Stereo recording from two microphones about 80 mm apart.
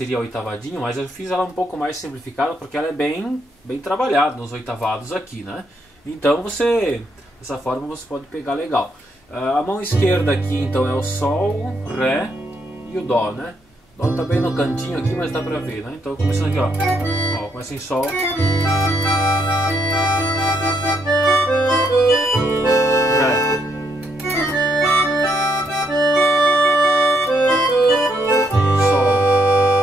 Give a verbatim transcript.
seria oitavadinho, mas eu fiz ela um pouco mais simplificada porque ela é bem, bem trabalhada nos oitavados aqui, né? Então você, dessa forma você pode pegar legal. Uh, a mão esquerda aqui então é o Sol, Ré e o Dó, né? O Dó tá bem no cantinho aqui, mas dá pra ver, né? Então começando aqui, ó, ó começa em Sol.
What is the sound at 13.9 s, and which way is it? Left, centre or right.
Speech, left.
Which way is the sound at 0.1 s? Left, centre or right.
Centre.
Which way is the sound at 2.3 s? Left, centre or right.
Centre.